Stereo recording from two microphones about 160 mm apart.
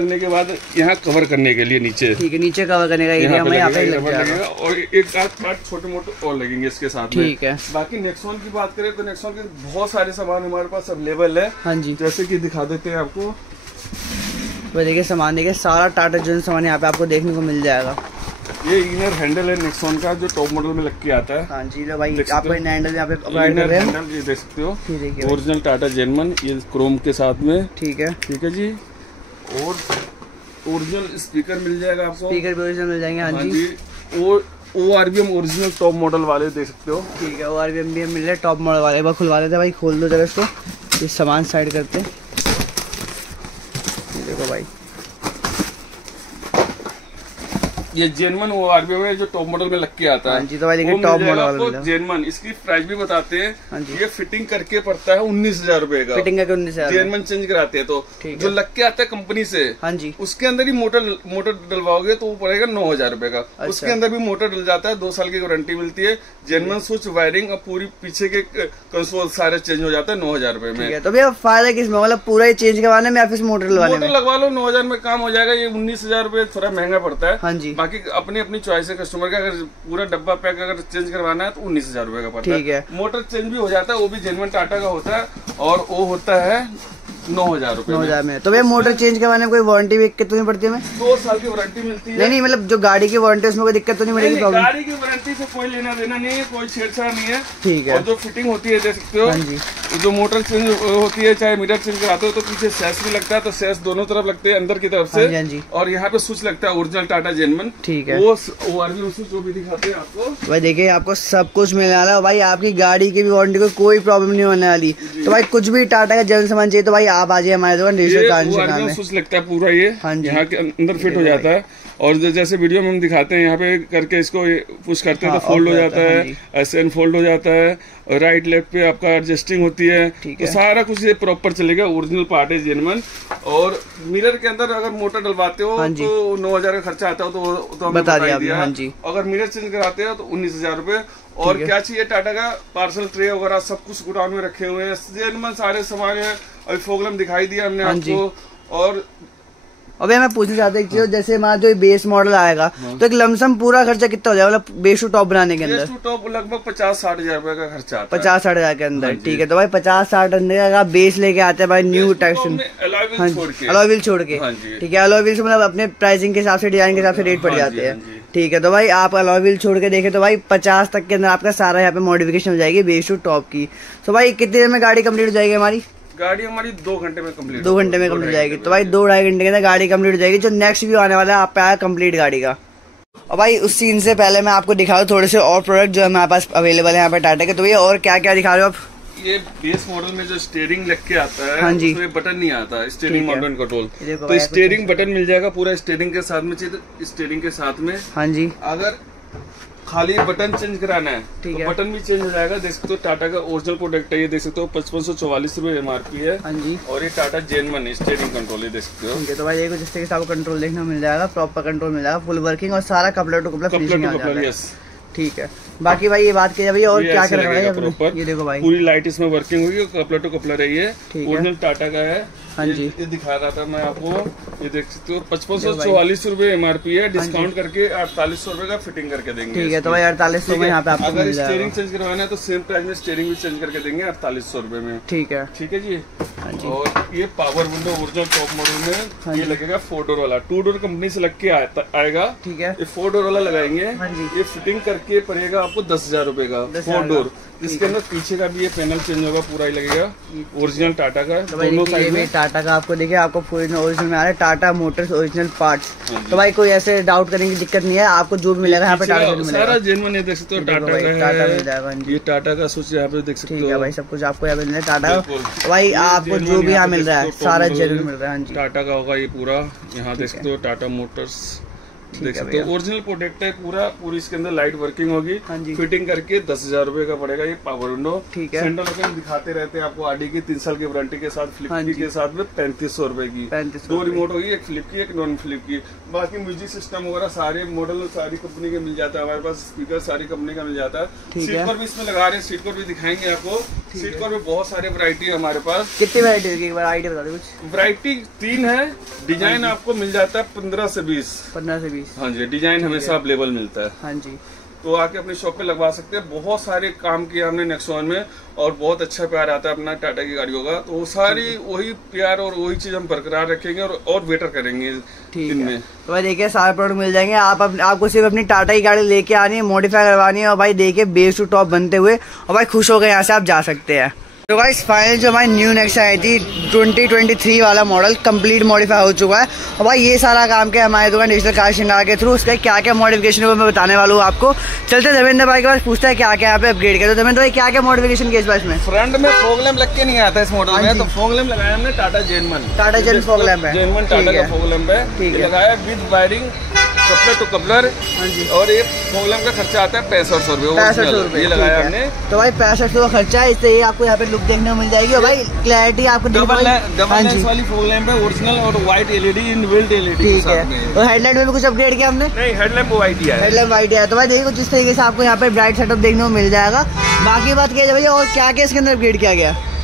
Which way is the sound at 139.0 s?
5° right (ahead or behind).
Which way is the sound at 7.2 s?
45° right (ahead or behind).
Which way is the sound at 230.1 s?
20° right (ahead or behind).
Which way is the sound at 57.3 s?
20° right (ahead or behind).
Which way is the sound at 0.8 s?
80° right.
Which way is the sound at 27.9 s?
15° right (ahead or behind).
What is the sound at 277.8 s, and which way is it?
Speech, 5° right (ahead or behind).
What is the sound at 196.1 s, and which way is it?
Speech, 5° right (ahead or behind).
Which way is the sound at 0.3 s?
50° right (ahead or behind).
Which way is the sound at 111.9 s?
40° right (ahead or behind).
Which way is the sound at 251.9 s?
20° right (ahead or behind).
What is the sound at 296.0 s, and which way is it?
Speech, 25° right (ahead or behind).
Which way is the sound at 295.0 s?
90° right.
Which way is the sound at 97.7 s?
20° right (ahead or behind).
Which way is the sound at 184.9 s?
20° right (ahead or behind).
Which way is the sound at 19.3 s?
15° left (ahead or behind).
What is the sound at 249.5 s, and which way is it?
Speech, 90° right.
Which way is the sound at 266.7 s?
20° right (ahead or behind).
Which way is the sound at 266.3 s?
45° right (ahead or behind).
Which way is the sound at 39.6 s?
35° right (ahead or behind).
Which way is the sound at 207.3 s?
10° right (ahead or behind).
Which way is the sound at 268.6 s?
80° right.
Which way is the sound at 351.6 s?
15° right (ahead or behind).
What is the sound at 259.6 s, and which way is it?
A man's voice, 60° right (ahead or behind).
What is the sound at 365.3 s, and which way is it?
A man's voice, 20° right (ahead or behind).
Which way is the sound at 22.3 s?
10° right (ahead or behind).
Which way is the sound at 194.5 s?
70° right (ahead or behind).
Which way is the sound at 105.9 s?
10° right (ahead or behind).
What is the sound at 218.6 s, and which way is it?
Speech, 60° right (ahead or behind).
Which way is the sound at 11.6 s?
30° right (ahead or behind).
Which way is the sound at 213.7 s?
90° right.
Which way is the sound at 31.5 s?
90° left.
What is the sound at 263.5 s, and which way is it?
Speech, 20° right (ahead or behind).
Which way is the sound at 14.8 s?
30° right (ahead or behind).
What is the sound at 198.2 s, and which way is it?
Speech, 5° right (ahead or behind).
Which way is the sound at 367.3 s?
35° right (ahead or behind).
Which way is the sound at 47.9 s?
30° left (ahead or behind).